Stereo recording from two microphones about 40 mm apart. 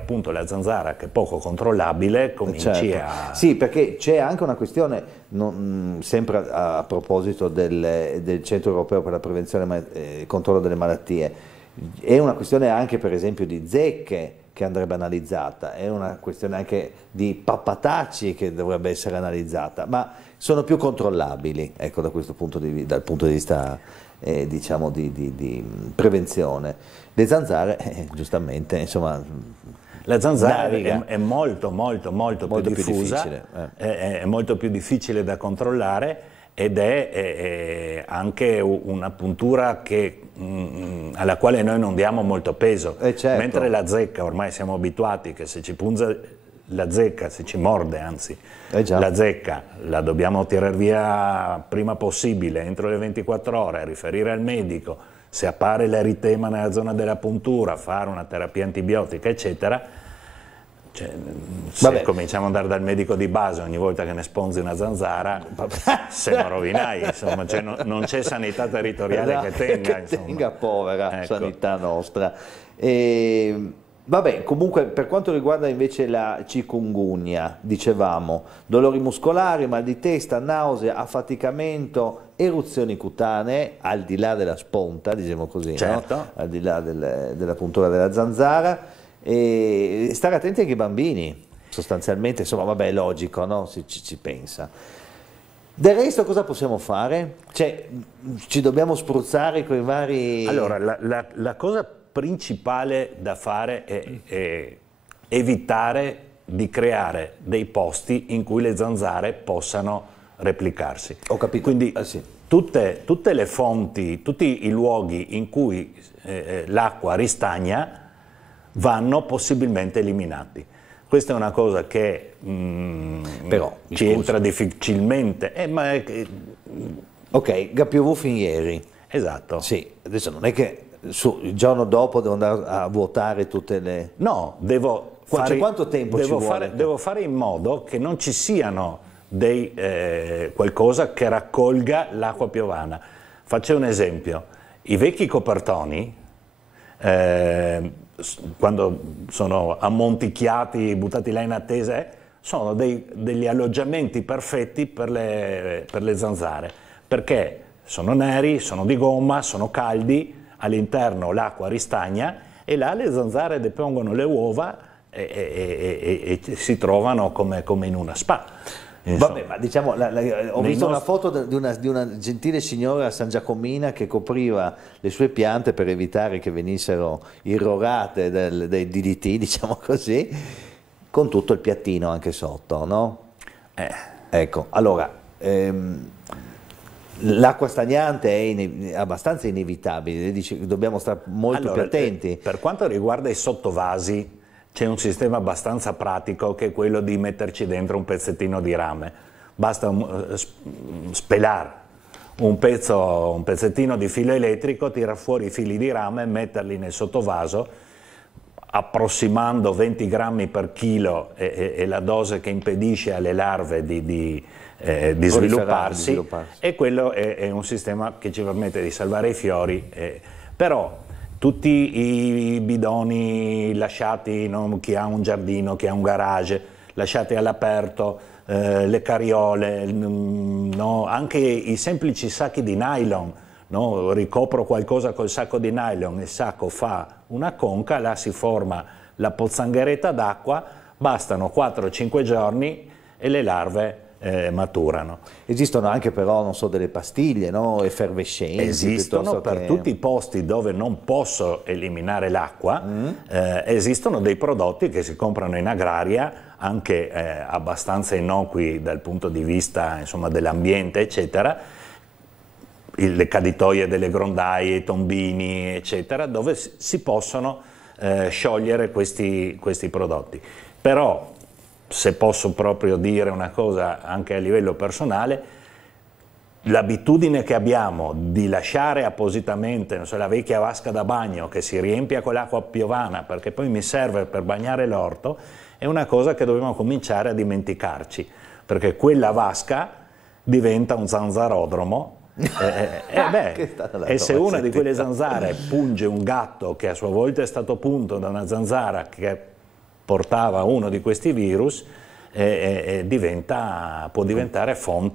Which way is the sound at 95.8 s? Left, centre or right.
Centre.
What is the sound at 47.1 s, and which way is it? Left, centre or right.
Speech, centre.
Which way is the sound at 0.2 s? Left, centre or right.
Centre.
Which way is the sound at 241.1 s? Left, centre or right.
Centre.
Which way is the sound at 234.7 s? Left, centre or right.
Centre.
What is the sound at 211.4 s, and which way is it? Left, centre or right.
A man's voice, centre.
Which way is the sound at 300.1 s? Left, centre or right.
Centre.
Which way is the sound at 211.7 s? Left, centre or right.
Centre.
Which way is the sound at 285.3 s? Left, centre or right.
Centre.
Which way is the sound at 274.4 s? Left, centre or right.
Centre.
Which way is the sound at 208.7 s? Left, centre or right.
Centre.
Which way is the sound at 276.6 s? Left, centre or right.
Centre.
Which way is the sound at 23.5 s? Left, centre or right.
Centre.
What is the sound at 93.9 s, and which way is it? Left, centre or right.
Speech, centre.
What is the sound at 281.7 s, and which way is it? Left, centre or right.
Speech, centre.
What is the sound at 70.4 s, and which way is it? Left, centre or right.
A man's voice, centre.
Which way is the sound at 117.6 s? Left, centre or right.
Centre.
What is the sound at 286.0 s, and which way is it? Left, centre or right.
Speech, centre.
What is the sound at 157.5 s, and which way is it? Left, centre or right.
Speech, centre.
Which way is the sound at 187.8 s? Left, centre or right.
Centre.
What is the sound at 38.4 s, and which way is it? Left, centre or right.
Speech, centre.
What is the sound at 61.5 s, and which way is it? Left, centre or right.
Speech, centre.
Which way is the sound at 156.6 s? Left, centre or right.
Centre.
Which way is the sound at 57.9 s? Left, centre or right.
Centre.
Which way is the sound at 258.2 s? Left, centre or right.
Centre.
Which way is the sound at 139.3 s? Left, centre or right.
Centre.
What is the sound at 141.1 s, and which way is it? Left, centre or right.
Speech, centre.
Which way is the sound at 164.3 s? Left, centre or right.
Centre.